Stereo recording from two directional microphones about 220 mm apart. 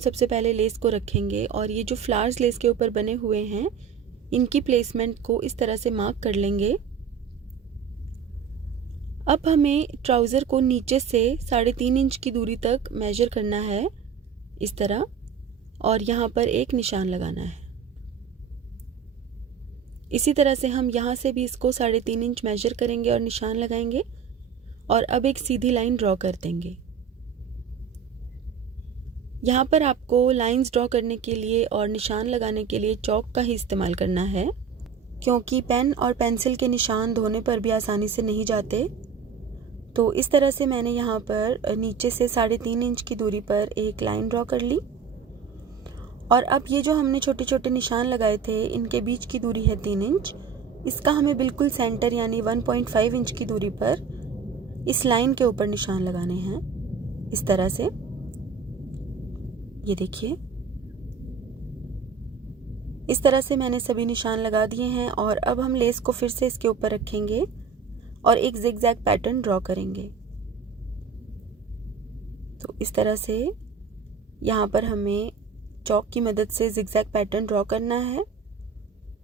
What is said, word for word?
सबसे पहले लेस को रखेंगे और ये जो फ्लावर्स लेस के ऊपर बने हुए हैं इनकी प्लेसमेंट को इस तरह से मार्क कर लेंगे। अब हमें ट्राउज़र को नीचे से साढ़े तीन इंच की दूरी तक मेजर करना है इस तरह, और यहाँ पर एक निशान लगाना है। इसी तरह से हम यहाँ से भी इसको साढ़े तीन इंच मेजर करेंगे और निशान लगाएंगे और अब एक सीधी लाइन ड्रॉ कर देंगे। यहाँ पर आपको लाइंस ड्रॉ करने के लिए और निशान लगाने के लिए चॉक का ही इस्तेमाल करना है, क्योंकि पेन और पेंसिल के निशान धोने पर भी आसानी से नहीं जाते। तो इस तरह से मैंने यहाँ पर नीचे से साढ़े तीन इंच की दूरी पर एक लाइन ड्रॉ कर ली और अब ये जो हमने छोटे छोटे निशान लगाए थे इनके बीच की दूरी है तीन इंच। इसका हमें बिल्कुल सेंटर यानी वन पॉइंट फाइव इंच की दूरी पर इस लाइन के ऊपर निशान लगाने हैं इस तरह से। ये देखिए, इस तरह से मैंने सभी निशान लगा दिए हैं और अब हम लेस को फिर से इसके ऊपर रखेंगे और एक जिगजैग पैटर्न ड्रॉ करेंगे। तो इस तरह से यहाँ पर हमें चॉक की मदद से जिगजैग पैटर्न ड्रॉ करना है।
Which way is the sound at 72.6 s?
25° right (ahead or behind).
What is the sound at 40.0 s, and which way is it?
A woman's voice, 20° right (ahead or behind).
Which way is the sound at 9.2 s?
30° right (ahead or behind).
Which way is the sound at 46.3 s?
20° right (ahead or behind).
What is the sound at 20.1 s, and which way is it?
A woman's voice, 30° right (ahead or behind).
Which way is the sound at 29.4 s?
30° right (ahead or behind).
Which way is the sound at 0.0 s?
30° right (ahead or behind).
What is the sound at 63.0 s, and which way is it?
A woman's voice, 20° right (ahead or behind).